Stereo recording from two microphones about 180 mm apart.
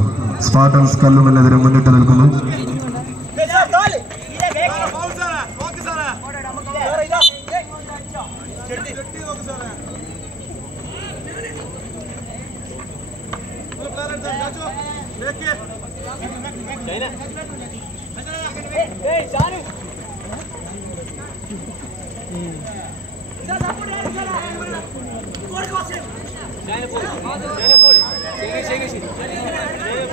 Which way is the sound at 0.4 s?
15° right (ahead or behind).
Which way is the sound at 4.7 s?
Centre (ahead or behind).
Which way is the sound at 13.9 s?
20° left (ahead or behind).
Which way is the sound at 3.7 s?
10° right (ahead or behind).